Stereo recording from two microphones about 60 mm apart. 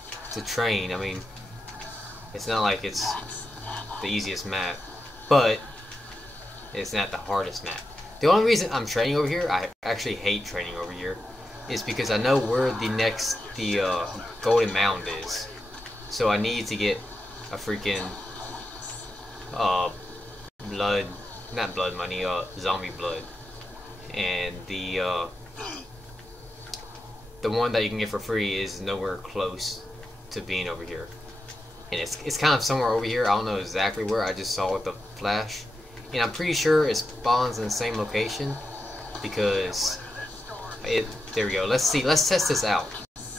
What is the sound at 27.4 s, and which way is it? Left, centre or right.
Speech, centre.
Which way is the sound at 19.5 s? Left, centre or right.
Centre.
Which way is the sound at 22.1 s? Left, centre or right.
Centre.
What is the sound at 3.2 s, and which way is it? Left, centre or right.
Whispering, left.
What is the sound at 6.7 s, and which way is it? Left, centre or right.
Speech, centre.